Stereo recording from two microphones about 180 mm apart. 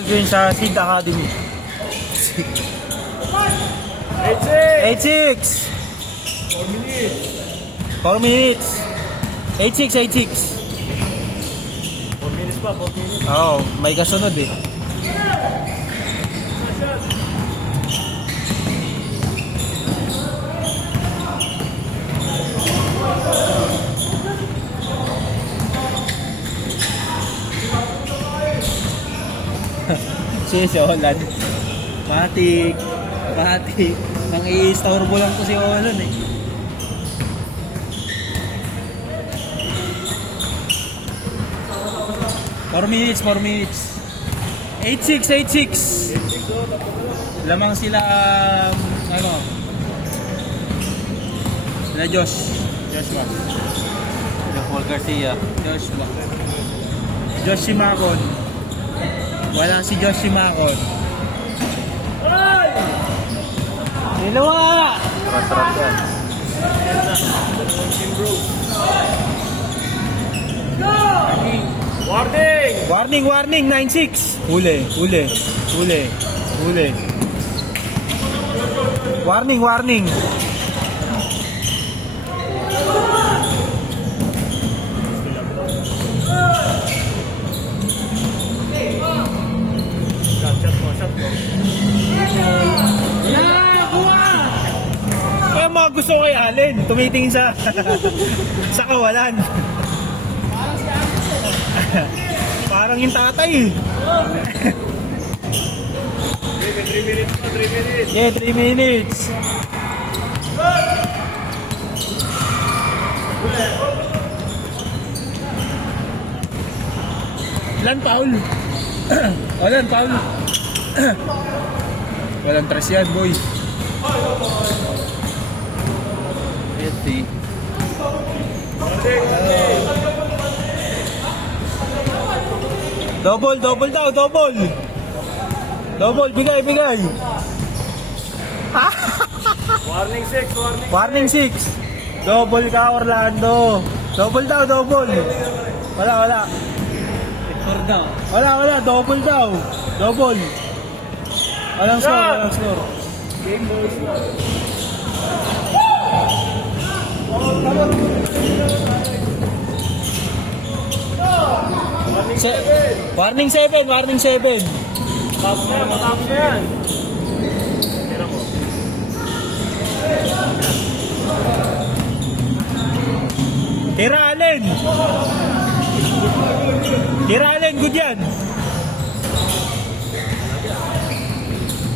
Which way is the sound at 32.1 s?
50° left (ahead or behind).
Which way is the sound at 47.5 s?
65° left (ahead or behind).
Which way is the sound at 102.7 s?
45° right (ahead or behind).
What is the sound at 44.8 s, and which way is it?
Speech, 50° left (ahead or behind).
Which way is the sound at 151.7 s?
30° right (ahead or behind).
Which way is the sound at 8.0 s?
30° right (ahead or behind).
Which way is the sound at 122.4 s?
55° left (ahead or behind).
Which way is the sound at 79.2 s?
25° right (ahead or behind).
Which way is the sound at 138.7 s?
20° right (ahead or behind).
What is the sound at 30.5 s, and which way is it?
Speech, 40° left (ahead or behind).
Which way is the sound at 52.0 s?
60° left (ahead or behind).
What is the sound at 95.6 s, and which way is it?
A man's voice, 40° right (ahead or behind).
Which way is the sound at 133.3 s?
25° left (ahead or behind).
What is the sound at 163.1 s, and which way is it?
Speech, 40° left (ahead or behind).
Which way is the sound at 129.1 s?
65° left (ahead or behind).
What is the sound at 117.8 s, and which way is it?
Speech, 50° left (ahead or behind).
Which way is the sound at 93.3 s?
65° right (ahead or behind).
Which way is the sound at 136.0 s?
30° left (ahead or behind).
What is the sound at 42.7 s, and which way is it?
Speech, 60° left (ahead or behind).